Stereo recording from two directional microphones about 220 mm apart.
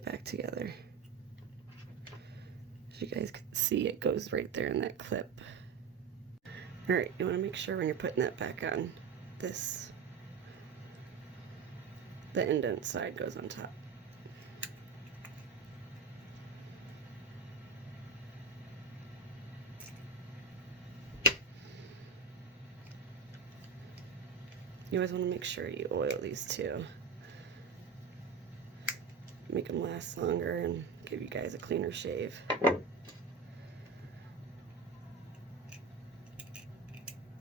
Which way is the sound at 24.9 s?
55° right (ahead or behind).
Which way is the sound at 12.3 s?
55° right (ahead or behind).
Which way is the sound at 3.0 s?
50° right (ahead or behind).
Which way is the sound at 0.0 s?
50° right (ahead or behind).